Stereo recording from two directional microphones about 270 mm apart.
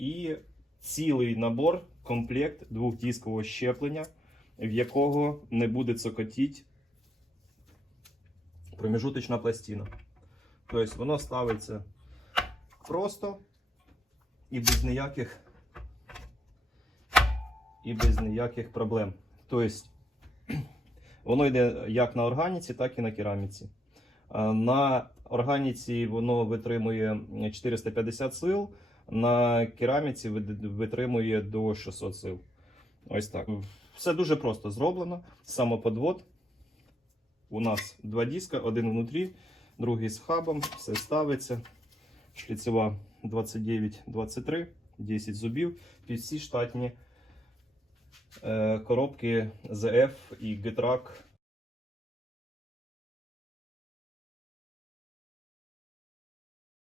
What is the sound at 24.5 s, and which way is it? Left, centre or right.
Speech, left.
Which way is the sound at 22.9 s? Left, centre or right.
Centre.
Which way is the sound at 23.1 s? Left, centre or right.
Left.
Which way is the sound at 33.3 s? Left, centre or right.
Left.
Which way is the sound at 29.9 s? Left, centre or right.
Centre.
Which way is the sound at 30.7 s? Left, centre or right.
Left.